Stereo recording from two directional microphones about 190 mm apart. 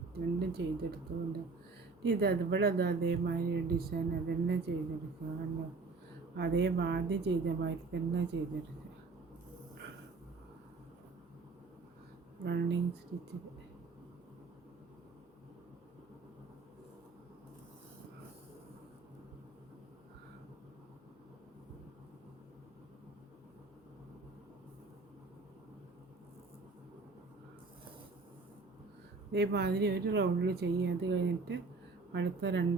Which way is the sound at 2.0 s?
60° right (ahead or behind).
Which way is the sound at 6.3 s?
65° right (ahead or behind).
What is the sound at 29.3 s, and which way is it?
A woman's voice, 60° right (ahead or behind).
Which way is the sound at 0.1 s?
55° right (ahead or behind).